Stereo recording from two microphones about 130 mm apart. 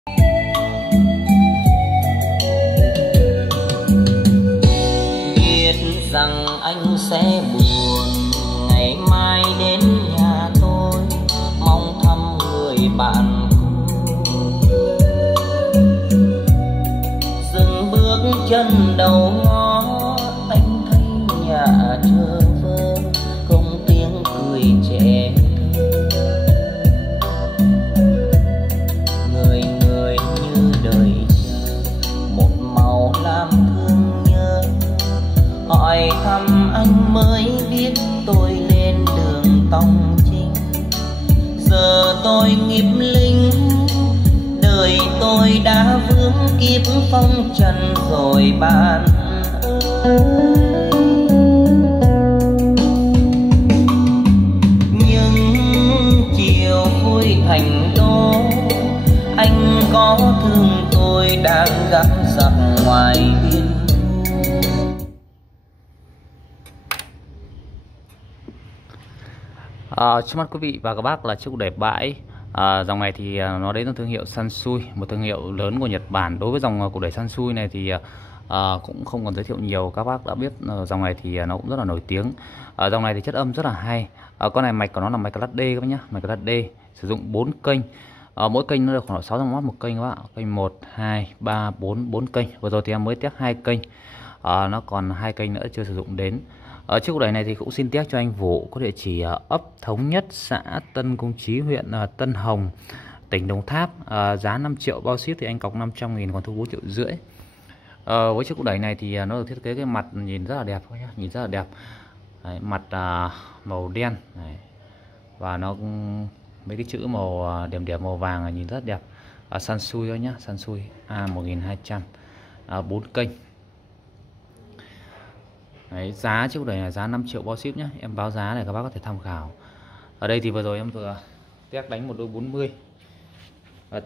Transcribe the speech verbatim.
Rằng anh sẽ buồn ngày mai đến nhà tôi mong thăm người bạn cũ. Dừng bước chân đầu ngõ anh thấy nhà chờ vơ không tiếng cười trẻ thơ. Người người như đời chờ một màu lam thương nhớ. Hỏi thăm anh mới biết tôi lên đường tòng chinh. Giờ tôi nghiệp linh, đời tôi đã vướng kiếp phong trần rồi bạn ơi. Nhưng chiều vui thành đô, anh có thương tôi đang gắng giặc ngoài biên. À, trước mắt quý vị và các bác là chiếc đẹp bãi. À, dòng này thì à, nó đến từ thương hiệu Sansui, một thương hiệu lớn của Nhật Bản. Đối với dòng cuộc đẩy Sansui này thì à, cũng không còn giới thiệu nhiều, các bác đã biết à, dòng này thì à, nó cũng rất là nổi tiếng. À, dòng này thì chất âm rất là hay. À, con này mạch của nó là mạch Class D các bác nhá, mạch Class D, sử dụng bốn kênh. À, mỗi kênh nó được khoảng sáu trăm oát một kênh các bạn, kênh một, hai, ba, bốn, bốn kênh. Vừa rồi thì em mới test hai kênh, à, nó còn hai kênh nữa chưa sử dụng đến. Ở chiếc đẩy này thì cũng xin tiếc cho anh Vũ, có địa chỉ ở ấp Thống Nhất, xã Tân Công Chí, huyện Tân Hồng, tỉnh Đồng Tháp. À, giá năm triệu bao ship thì anh cọc năm trăm nghìn, còn thu bốn triệu rưỡi. À, với chiếc đẩy này thì nó được thiết kế cái mặt nhìn rất là đẹp nhá, nhìn rất là đẹp. Đấy, mặt à, màu đen này. Và nó mấy cái chữ màu điểm điểm màu vàng nhìn rất đẹp. À, Sansui thôi nhá, Sansui A một nghìn hai trăm, à, bốn kênh. Đấy, giá chiếc đẩy là giá năm triệu bao ship nhé. Em báo giá này các bác có thể tham khảo. Ở đây thì vừa rồi em vừa test đánh một đôi bốn mươi.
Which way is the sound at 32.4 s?
Centre (ahead or behind).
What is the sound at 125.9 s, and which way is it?
Speech, centre (ahead or behind).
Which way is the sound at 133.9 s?
10° left (ahead or behind).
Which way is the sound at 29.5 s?
5° left (ahead or behind).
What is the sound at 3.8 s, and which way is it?
Music, 90° right.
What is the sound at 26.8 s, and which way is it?
Music, centre (ahead or behind).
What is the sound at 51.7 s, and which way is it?
Music, 30° left (ahead or behind).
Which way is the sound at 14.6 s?
Centre (ahead or behind).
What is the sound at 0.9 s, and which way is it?
Music, 40° right (ahead or behind).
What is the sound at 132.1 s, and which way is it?
Speech, 5° left (ahead or behind).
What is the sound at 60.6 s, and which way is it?
Music, 5° left (ahead or behind).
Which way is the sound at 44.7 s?
Centre (ahead or behind).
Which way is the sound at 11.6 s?
5° right (ahead or behind).